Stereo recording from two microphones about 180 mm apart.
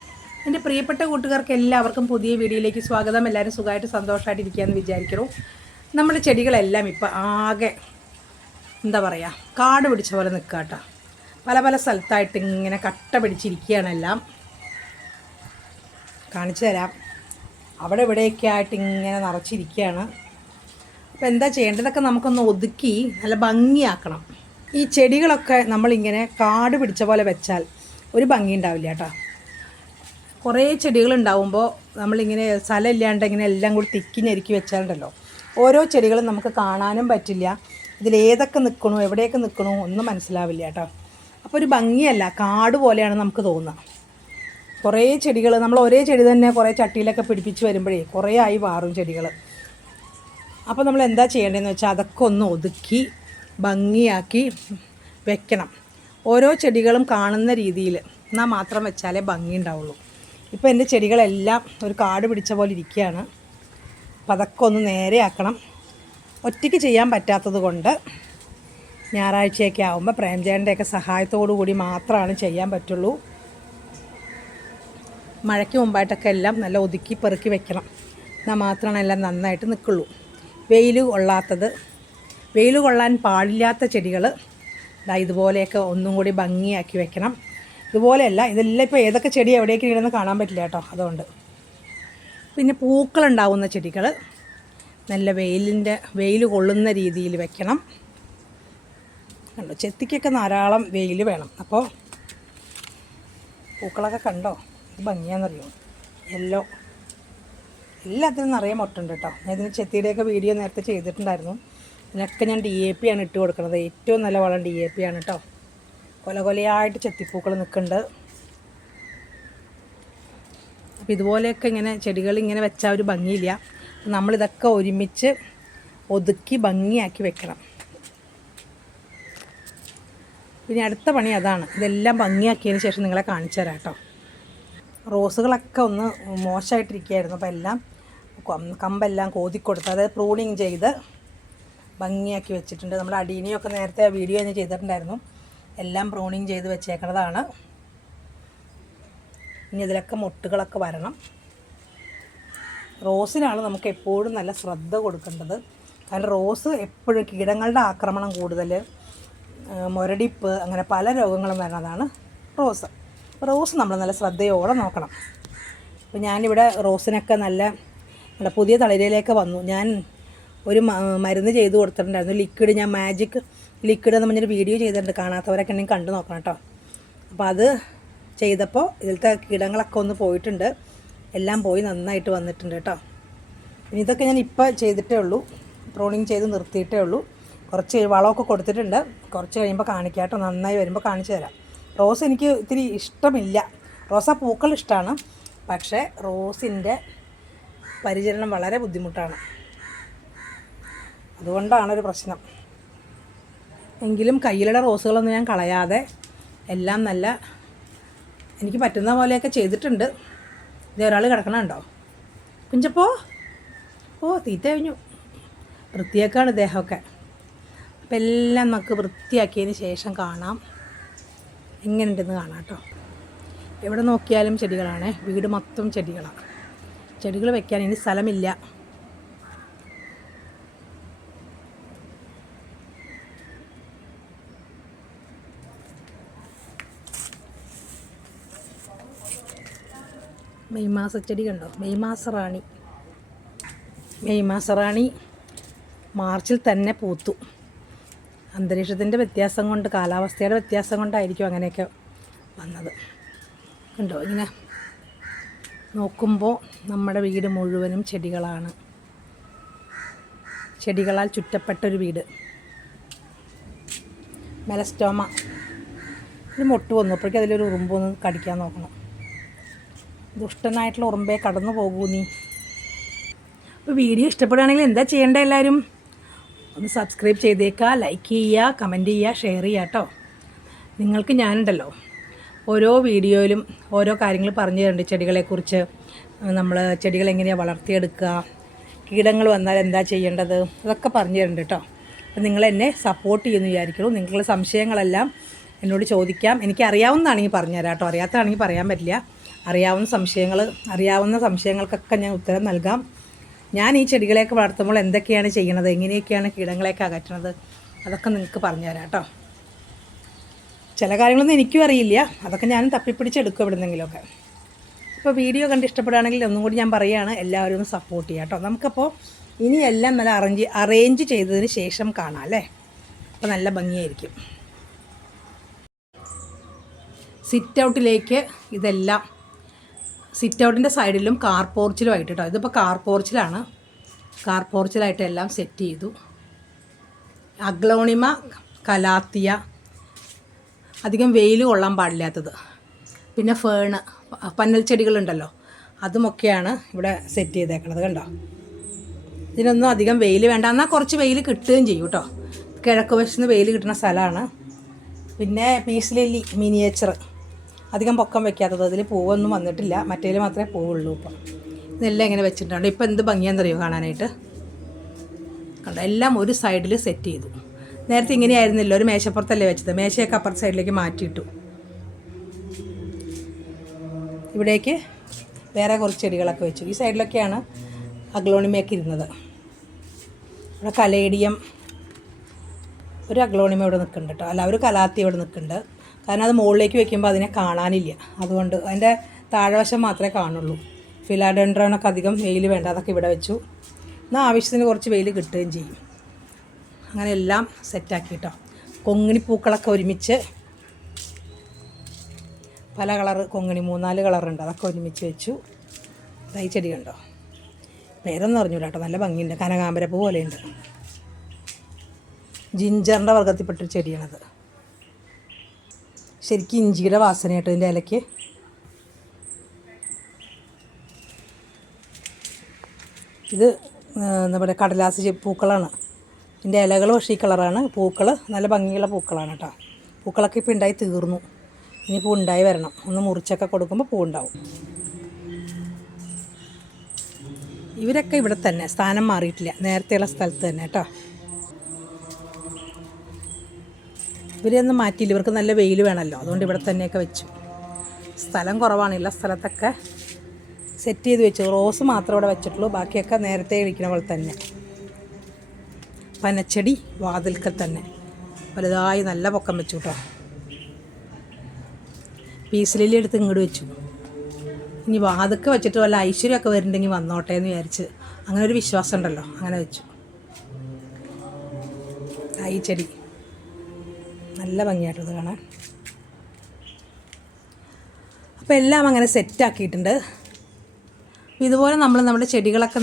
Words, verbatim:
എൻ്റെ പ്രിയപ്പെട്ട കൂട്ടുകാർക്ക് എല്ലാവർക്കും പുതിയ വീഡിയോയിലേക്ക് സ്വാഗതം. എല്ലാവരും സുഖമായിട്ട് സന്തോഷമായിട്ട് ഇരിക്കുകയെന്ന് വിചാരിക്കുന്നു. നമ്മുടെ ചെടികളെല്ലാം ഇപ്പോൾ ആകെ എന്താ പറയുക, കാട് പിടിച്ച പോലെ നിൽക്കുക കേട്ടോ. പല പല സ്ഥലത്തായിട്ട് ഇങ്ങനെ കട്ട പിടിച്ചിരിക്കുകയാണെല്ലാം. കാണിച്ചു തരാം. അവിടെ ഇവിടെയൊക്കെ ആയിട്ട് ഇങ്ങനെ നിറച്ചിരിക്കുകയാണ്. അപ്പോൾ എന്താ ചെയ്യേണ്ടതൊക്കെ നമുക്കൊന്ന് ഒതുക്കി നല്ല ഭംഗിയാക്കണം. ഈ ചെടികളൊക്കെ നമ്മളിങ്ങനെ കാട് പിടിച്ച പോലെ വെച്ചാൽ ഒരു ഭംഗി ഉണ്ടാവില്ല കേട്ടോ. കുറേ ചെടികളുണ്ടാവുമ്പോൾ നമ്മളിങ്ങനെ സ്ഥലമില്ലാണ്ട് ഇങ്ങനെ എല്ലാം കൂടി തിക്കി ഞെരുക്കി വെച്ചാലുണ്ടല്ലോ ഓരോ ചെടികളും നമുക്ക് കാണാനും പറ്റില്ല. ഇതിലേതൊക്കെ നിൽക്കണോ എവിടെയൊക്കെ നിൽക്കണോ ഒന്നും മനസ്സിലാവില്ല കേട്ടോ. അപ്പോൾ ഒരു ഭംഗിയല്ല, കാട് പോലെയാണ് നമുക്ക് തോന്നുക. കുറേ ചെടികൾ നമ്മൾ ഒരേ ചെടി തന്നെ കുറേ ചട്ടിയിലൊക്കെ പിടിപ്പിച്ച് വരുമ്പോഴേ കുറേ ആയി മാറും ചെടികൾ. അപ്പോൾ നമ്മൾ എന്താ ചെയ്യേണ്ടതെന്ന് വെച്ചാൽ അതൊക്കെ ഒന്ന് ഒതുക്കി ഭംഗിയാക്കി വെക്കണം. ഓരോ ചെടികളും കാണുന്ന രീതിയിൽ എന്നാൽ മാത്രം വെച്ചാലേ ഭംഗി ഉണ്ടാവുള്ളൂ. ഇപ്പോൾ എൻ്റെ ചെടികളെല്ലാം ഒരു കാട് പിടിച്ച പോലെ ഇരിക്കുകയാണ്. അപ്പോൾ അതൊക്കെ ഒന്ന് നേരെയാക്കണം. ഒറ്റയ്ക്ക് ചെയ്യാൻ പറ്റാത്തത് കൊണ്ട് ഞായറാഴ്ചയൊക്കെ ആകുമ്പോൾ പ്രേംജയൻ്റെയൊക്കെ സഹായത്തോടു കൂടി മാത്രമാണ് ചെയ്യാൻ പറ്റുള്ളൂ. മഴയ്ക്ക് മുമ്പായിട്ടൊക്കെ എല്ലാം നല്ല ഒതുക്കി പെറുക്കി വെക്കണം. എന്നാൽ മാത്രമാണ് എല്ലാം നന്നായിട്ട് നിൽക്കുള്ളൂ. വെയിൽ കൊള്ളാത്തത്, വെയിൽ കൊള്ളാൻ പാടില്ലാത്ത ചെടികൾ ഇതാ ഇതുപോലെയൊക്കെ ഒന്നും കൂടി ഭംഗിയാക്കി വെക്കണം. ഇതുപോലെയല്ല, ഇതെല്ലാം ഇപ്പോൾ ഏതൊക്കെ ചെടി എവിടേക്ക് ഇടുന്നത് കാണാൻ പറ്റില്ല കേട്ടോ. അതുകൊണ്ട് പിന്നെ പൂക്കളുണ്ടാവുന്ന ചെടികൾ നല്ല വെയിലിൻ്റെ വെയിൽ കൊള്ളുന്ന രീതിയിൽ വെക്കണം. കണ്ടോ, ചെത്തിക്കൊക്കെ ധാരാളം വെയിൽ വേണം. അപ്പോൾ പൂക്കളൊക്കെ കണ്ടോ, ഇത് ഭംഗിയാണെന്നറിയോ, യെല്ലോ എല്ലാത്തിനും നിറയെ മുട്ടുണ്ട് കേട്ടോ. ഞാൻ ഇതിന് ചെത്തിയുടെയൊക്കെ വീഡിയോ നേരത്തെ ചെയ്തിട്ടുണ്ടായിരുന്നു. ഇതിനൊക്കെ ഞാൻ ഡി എ പി ആണ് ഇട്ട് കൊടുക്കുന്നത്. ഏറ്റവും നല്ല വളം ഡി എ പി ആണ് കേട്ടോ. കൊല കൊലയായിട്ട് ചെത്തിപ്പൂക്കൾ നിൽക്കുന്നുണ്ട്. അപ്പോൾ ഇതുപോലെയൊക്കെ ഇങ്ങനെ ചെടികൾ ഇങ്ങനെ വെച്ചാൽ ഒരു ഭംഗിയില്ല. നമ്മളിതൊക്കെ ഒരുമിച്ച് ഒതുക്കി ഭംഗിയാക്കി വെക്കണം. പിന്നെ അടുത്ത പണി അതാണ്. ഇതെല്ലാം ഭംഗിയാക്കിയതിന് ശേഷം നിങ്ങളെ കാണിച്ചു തരാം കേട്ടോ. റോസുകളൊക്കെ ഒന്ന് മോശമായിട്ടിരിക്കുകയായിരുന്നു. അപ്പോൾ എല്ലാം കമ്പെല്ലാം കോതിക്കൊടുത്ത്, അതായത് പ്രൂണിങ് ചെയ്ത് ഭംഗിയാക്കി വെച്ചിട്ടുണ്ട്. നമ്മൾ അടീനിയൊക്കെ നേരത്തെ വീഡിയോ തന്നെ ചെയ്തിട്ടുണ്ടായിരുന്നു. എല്ലാം പ്രൂണിങ് ചെയ്ത് വെച്ചേക്കുന്നതാണ്. ഇനി ഇതിലൊക്കെ മുട്ടുകളൊക്കെ വരണം. റോസിനാണ് നമുക്ക് എപ്പോഴും നല്ല ശ്രദ്ധ കൊടുക്കേണ്ടത്. കാരണം റോസ് എപ്പോഴും കീടങ്ങളുടെ ആക്രമണം കൂടുതൽ, മുരടിപ്പ്, അങ്ങനെ പല രോഗങ്ങളും വരുന്നതാണ് റോസ്. റോസ് നമ്മൾ നല്ല ശ്രദ്ധയോടെ നോക്കണം. അപ്പോൾ ഞാനിവിടെ റോസിനൊക്കെ നല്ല നല്ല പുതിയ തളിരയിലേക്ക് വന്നു. ഞാൻ ഒരു മരുന്ന് ചെയ്ത് കൊടുത്തിട്ടുണ്ടായിരുന്നു, ലിക്വിഡ്. ഞാൻ മാജിക് ലിക്വിഡ് എന്ന് പറഞ്ഞൊരു വീഡിയോ ചെയ്തിട്ടുണ്ട്. കാണാത്തവരൊക്കെ ഉണ്ടെങ്കിൽ കണ്ടു നോക്കണം കേട്ടോ. അപ്പോൾ അത് ചെയ്തപ്പോൾ ഇതിലത്തെ കീടങ്ങളൊക്കെ ഒന്ന് പോയിട്ടുണ്ട്. എല്ലാം പോയി നന്നായിട്ട് വന്നിട്ടുണ്ട് കേട്ടോ. ഇനി ഇതൊക്കെ ഞാൻ ഇപ്പോൾ ചെയ്തിട്ടേ ഉള്ളൂ, പ്രൂണിങ് ചെയ്ത് നിർത്തിയിട്ടേ ഉള്ളൂ. കുറച്ച് വളമൊക്കെ കൊടുത്തിട്ടുണ്ട്. കുറച്ച് കഴിയുമ്പോൾ കാണിക്കാം കേട്ടോ. നന്നായി വരുമ്പോൾ കാണിച്ചു തരാം. റോസ് എനിക്ക് ഇത്തിരി ഇഷ്ടമില്ല. റോസാ പൂക്കൾ ഇഷ്ടമാണ്, പക്ഷേ റോസിൻ്റെ പരിചരണം വളരെ ബുദ്ധിമുട്ടാണ്. അതുകൊണ്ടാണൊരു പ്രശ്നം. എങ്കിലും കയ്യിലുള്ള റോസുകളൊന്നും ഞാൻ കളയാതെ എല്ലാം നല്ല എനിക്ക് പറ്റുന്ന പോലെയൊക്കെ ചെയ്തിട്ടുണ്ട്. ഇത് ഒരാൾ കിടക്കണുണ്ടോ കുഞ്ചപ്പോ? ഓ തീറ്റ കഴിഞ്ഞു. വൃത്തിയാക്കാണ് ദേഹമൊക്കെ. അപ്പം എല്ലാം നമുക്ക് വൃത്തിയാക്കിയതിന് ശേഷം കാണാം എങ്ങനെയുണ്ടെന്ന് കാണാം കേട്ടോ. എവിടെ നോക്കിയാലും ചെടികളാണ്, വീട് മൊത്തം ചെടികളാണ്. ചെടികൾ വെക്കാൻ ഇനി സ്ഥലമില്ല. മെയ് മാസ ചെടി കണ്ടോ, മെയ് മാസ റാണി. മെയ് മാസ റാണി മാർച്ചിൽ തന്നെ പൂത്തു. അന്തരീക്ഷത്തിൻ്റെ വ്യത്യാസം കൊണ്ട്, കാലാവസ്ഥയുടെ വ്യത്യാസം കൊണ്ടായിരിക്കും അങ്ങനെയൊക്കെ വന്നത്. കണ്ടോ, ഇങ്ങനെ നോക്കുമ്പോൾ നമ്മുടെ വീട് മുഴുവനും ചെടികളാണ്. ചെടികളാൽ ചുറ്റപ്പെട്ടൊരു വീട്. മെലസ്റ്റോമ. ഒരു മുട്ട് വന്നു, അപ്പോഴേക്കും അതിലൊരു ഉറുമ്പൊന്ന് കടിക്കാൻ നോക്കണം. ദുഷ്ടനായിട്ടുള്ള ഉറുമ്പേ കടന്നു പോകൂ നീ. അപ്പോൾ വീഡിയോ ഇഷ്ടപ്പെടുകയാണെങ്കിൽ എന്താ ചെയ്യേണ്ടത്? എല്ലാവരും ഒന്ന് സബ്സ്ക്രൈബ് ചെയ്തേക്കുക, ലൈക്ക് ചെയ്യുക, കമൻറ്റ് ചെയ്യുക, ഷെയർ ചെയ്യുക കേട്ടോ. നിങ്ങൾക്ക് ഞാനുണ്ടല്ലോ ഓരോ വീഡിയോയിലും ഓരോ കാര്യങ്ങൾ പറഞ്ഞു തരുന്നുണ്ട്. ചെടികളെക്കുറിച്ച്, നമ്മൾ ചെടികൾ എങ്ങനെയാണ് വളർത്തിയെടുക്കുക, കീടങ്ങൾ വന്നാൽ എന്താ ചെയ്യേണ്ടത്, അതൊക്കെ പറഞ്ഞു തരുന്നുണ്ട് കേട്ടോ. അപ്പോൾ നിങ്ങളെന്നെ സപ്പോർട്ട് ചെയ്യുമെന്ന് വിചാരിക്കുന്നു. നിങ്ങളുടെ സംശയങ്ങളെല്ലാം എന്നോട് ചോദിക്കാം. എനിക്കറിയാവുന്നതാണെങ്കിൽ പറഞ്ഞുതരാം കേട്ടോ, അറിയാത്തതാണെങ്കിൽ പറയാൻ പറ്റില്ല. അറിയാവുന്ന സംശയങ്ങൾ അറിയാവുന്ന സംശയങ്ങൾക്കൊക്കെ ഞാൻ ഉത്തരം നൽകാം. ഞാൻ ഈ ചെടികളെയൊക്കെ വളർത്തുമ്പോൾ എന്തൊക്കെയാണ് ചെയ്യണത്, എങ്ങനെയൊക്കെയാണ് കീടങ്ങളെയൊക്കെ അകറ്റുന്നത്, അതൊക്കെ നിങ്ങൾക്ക് പറഞ്ഞുതരാം കേട്ടോ. ചില കാര്യങ്ങളൊന്നും എനിക്കും അറിയില്ല, അതൊക്കെ ഞാൻ തപ്പിപ്പിടിച്ചെടുക്കും എവിടുന്നെങ്കിലുമൊക്കെ. ഇപ്പോൾ വീഡിയോ കണ്ട് ഇഷ്ടപ്പെടുകയാണെങ്കിൽ ഒന്നും കൂടി ഞാൻ പറയുകയാണ്, എല്ലാവരും ഒന്ന് സപ്പോർട്ട് ചെയ്യാം കേട്ടോ. നമുക്കപ്പോൾ ഇനിയെല്ലാം നല്ല അറേഞ്ച് അറേഞ്ച് ചെയ്തതിന് ശേഷം കാണാം അല്ലേ. അപ്പോൾ നല്ല ഭംഗിയായിരിക്കും. സിറ്റ് ഔട്ടിലേക്ക് ഇതെല്ലാം സിറ്റ് ഔട്ടിൻ്റെ സൈഡിലും കാർ പോർച്ചിലും ആയിട്ട് കേട്ടോ. ഇതിപ്പോൾ കാർ പോർച്ചിലാണ്. കാർ പോർച്ചിലായിട്ട് എല്ലാം സെറ്റ് ചെയ്തു. അഗ്ലോണിമ കലാത്തിയ, അധികം വെയിൽ കൊള്ളാൻ പാടില്ലാത്തത്. പിന്നെ ഫേണ്, പന്നൽ ചെടികളുണ്ടല്ലോ, അതുമൊക്കെയാണ് ഇവിടെ സെറ്റ് ചെയ്തേക്കണത് കണ്ടോ. ഇതിനൊന്നും അധികം വെയിൽ വേണ്ട, എന്നാൽ കുറച്ച് വെയിൽ കിട്ടുകയും ചെയ്യും കേട്ടോ. കിഴക്ക് വശത്ത് നിന്ന് വെയിൽ കിട്ടുന്ന സ്ഥലമാണ്. പിന്നെ പീസ് ലില്ലി മിനിയേച്ചർ, അധികം പൊക്കം വെക്കാത്തത്. അതിൽ പൂവൊന്നും വന്നിട്ടില്ല, മറ്റേതിൽ മാത്രമേ പൂവുള്ളൂ. ഇപ്പം ഇതെല്ലാം ഇങ്ങനെ വെച്ചിട്ടുണ്ട്. ഇപ്പോൾ എന്ത് ഭംഗിയാണെന്നറിയോ കാണാനായിട്ട്. കണ്ടോ, എല്ലാം ഒരു സൈഡിൽ സെറ്റ് ചെയ്തു. നേരത്തെ ഇങ്ങനെയായിരുന്നില്ല, ഒരു മേശപ്പുറത്തല്ലേ വെച്ചത്. മേശയൊക്കെ അപ്പുറത്തെ സൈഡിലേക്ക് മാറ്റിയിട്ടു. ഇവിടേക്ക് വേറെ കുറച്ച് ചെടികളൊക്കെ വെച്ചു. ഈ സൈഡിലൊക്കെയാണ് അഗ്ലോണിമയൊക്കെ ഇരുന്നത്. ഇവിടെ കലേഡിയം, ഒരു അഗ്ലോണിമ ഇവിടെ നിൽക്കുന്നുണ്ട് കേട്ടോ. അല്ല, ഒരു കലാത്തി ഇവിടെ നിൽക്കുന്നുണ്ട്. കാരണം അത് മുകളിലേക്ക് വെക്കുമ്പോൾ അതിനെ കാണാനില്ല, അതുകൊണ്ട് അതിൻ്റെ താഴെവശം മാത്രമേ കാണുള്ളൂ. ഫിലാഡെൻഡ്രോണൊക്കെ അധികം വെയിൽ വേണ്ട, അതൊക്കെ ഇവിടെ വെച്ചു. എന്നാൽ ആവശ്യത്തിന് കുറച്ച് വെയിൽ കിട്ടുകയും ചെയ്യും. അങ്ങനെ എല്ലാം സെറ്റാക്കി കേട്ടോ. കൊങ്ങിണിപ്പൂക്കളൊക്കെ ഒരുമിച്ച് പല കളറ് കൊങ്ങിണി, മൂന്നാല് കളറുണ്ട്, അതൊക്കെ ഒരുമിച്ച് വെച്ചു. തൈ ചെടി കണ്ടോ, പേരൊന്നും അറിഞ്ഞൂല കേട്ടോ, നല്ല ഭംഗിയുണ്ട്. കനകാമ്പരപ്പൂ പോലെയുണ്ട്. ജിഞ്ചറിൻ്റെ വർഗ്ഗത്തിൽപ്പെട്ടൊരു ചെടിയാണത്. ശരിക്കും ഇഞ്ചിയുടെ വാസന കേട്ടോ ഇതിൻ്റെ ഇലയ്ക്ക്. ഇത് എന്താ പറയുക, കടലാസ് പൂക്കളാണ്. ഇതിൻ്റെ ഇലകൾ പക്ഷേ ഈ കളറാണ്. പൂക്കൾ നല്ല ഭംഗിയുള്ള പൂക്കളാണ് കേട്ടോ. പൂക്കളൊക്കെ ഇപ്പോൾ ഉണ്ടായി തീർന്നു. ഇനി പൂ ഉണ്ടായി വരണം. ഒന്ന് മുറിച്ചൊക്കെ കൊടുക്കുമ്പോൾ പൂ ഉണ്ടാവും. ഇവരൊക്കെ ഇവിടെ തന്നെ, സ്ഥാനം മാറിയിട്ടില്ല, നേരത്തെയുള്ള സ്ഥലത്ത് തന്നെ കേട്ടോ. ഇവരെയൊന്നും മാറ്റിയില്ല, ഇവർക്ക് നല്ല വെയിൽ വേണമല്ലോ, അതുകൊണ്ട് ഇവിടെ തന്നെയൊക്കെ വെച്ചു. സ്ഥലം കുറവാണുള്ള സ്ഥലത്തൊക്കെ സെറ്റ് ചെയ്ത് വെച്ചു. റോസ് മാത്രമേ ഇവിടെ വെച്ചിട്ടുള്ളൂ, ബാക്കിയൊക്കെ നേരത്തെ ഇരിക്കുന്ന പോലെ തന്നെ. പനച്ചെടി വാതിൽക്കൽ തന്നെ വലുതായി നല്ല പൊക്കം വെച്ചു കേട്ടോ. പീസ് ലില്ലി എടുത്ത് ഇങ്ങോട്ട് വെച്ചു. ഇനി വാതിൽക്ക് വെച്ചിട്ട് വല്ല ഐശ്വര്യമൊക്കെ വരുന്നുണ്ടെങ്കിൽ വന്നോട്ടെ എന്ന് വിചാരിച്ച്, അങ്ങനെ ഒരു വിശ്വാസം ഉണ്ടല്ലോ, അങ്ങനെ വെച്ചു. ഈ ചെടി നല്ല ഭംഗിയായിട്ടത് കാണാൻ. അപ്പോൾ എല്ലാം അങ്ങനെ സെറ്റാക്കിയിട്ടുണ്ട്. ഇതുപോലെ നമ്മൾ നമ്മുടെ ചെടികളൊക്കെ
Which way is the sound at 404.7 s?
15° left (ahead or behind).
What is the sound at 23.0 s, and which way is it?
Speech, centre (ahead or behind).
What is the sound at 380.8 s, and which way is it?
A woman's voice, centre (ahead or behind).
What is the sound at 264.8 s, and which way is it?
Speech, centre (ahead or behind).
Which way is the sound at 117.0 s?
5° left (ahead or behind).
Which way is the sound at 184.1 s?
5° left (ahead or behind).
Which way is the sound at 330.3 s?
5° left (ahead or behind).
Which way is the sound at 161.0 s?
10° left (ahead or behind).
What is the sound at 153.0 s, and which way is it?
Speech, centre (ahead or behind).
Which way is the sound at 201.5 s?
Centre (ahead or behind).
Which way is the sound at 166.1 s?
5° left (ahead or behind).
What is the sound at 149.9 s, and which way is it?
Speech, 5° left (ahead or behind).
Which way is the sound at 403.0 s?
5° left (ahead or behind).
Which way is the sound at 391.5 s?
5° left (ahead or behind).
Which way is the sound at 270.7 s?
Centre (ahead or behind).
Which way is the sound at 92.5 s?
5° right (ahead or behind).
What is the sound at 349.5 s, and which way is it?
Speech, 5° left (ahead or behind).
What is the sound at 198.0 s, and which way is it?
A woman's voice, 5° right (ahead or behind).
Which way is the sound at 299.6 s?
5° left (ahead or behind).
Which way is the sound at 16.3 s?
Centre (ahead or behind).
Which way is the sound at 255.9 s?
5° left (ahead or behind).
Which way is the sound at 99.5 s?
Centre (ahead or behind).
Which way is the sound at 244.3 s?
Centre (ahead or behind).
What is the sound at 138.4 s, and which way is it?
Speech, centre (ahead or behind).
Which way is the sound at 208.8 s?
10° left (ahead or behind).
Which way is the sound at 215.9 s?
5° left (ahead or behind).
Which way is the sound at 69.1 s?
5° left (ahead or behind).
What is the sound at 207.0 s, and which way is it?
Speech, 5° left (ahead or behind).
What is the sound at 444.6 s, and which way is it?
Speech, centre (ahead or behind).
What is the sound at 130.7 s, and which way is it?
Speech, 5° left (ahead or behind).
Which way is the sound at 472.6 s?
Centre (ahead or behind).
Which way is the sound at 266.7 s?
Centre (ahead or behind).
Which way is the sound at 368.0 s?
5° left (ahead or behind).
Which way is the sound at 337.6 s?
Centre (ahead or behind).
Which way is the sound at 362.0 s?
Centre (ahead or behind).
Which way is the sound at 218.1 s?
Centre (ahead or behind).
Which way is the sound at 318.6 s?
15° left (ahead or behind).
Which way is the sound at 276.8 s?
10° right (ahead or behind).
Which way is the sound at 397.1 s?
Centre (ahead or behind).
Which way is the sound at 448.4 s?
5° right (ahead or behind).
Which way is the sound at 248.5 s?
Centre (ahead or behind).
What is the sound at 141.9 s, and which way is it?
Speech, centre (ahead or behind).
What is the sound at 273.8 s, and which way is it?
Speech, 10° right (ahead or behind).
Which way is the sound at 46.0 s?
5° left (ahead or behind).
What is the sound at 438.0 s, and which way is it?
Speech, centre (ahead or behind).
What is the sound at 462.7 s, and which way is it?
Speech, centre (ahead or behind).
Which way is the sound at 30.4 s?
10° right (ahead or behind).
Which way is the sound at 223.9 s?
Centre (ahead or behind).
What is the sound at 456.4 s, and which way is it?
Speech, 5° left (ahead or behind).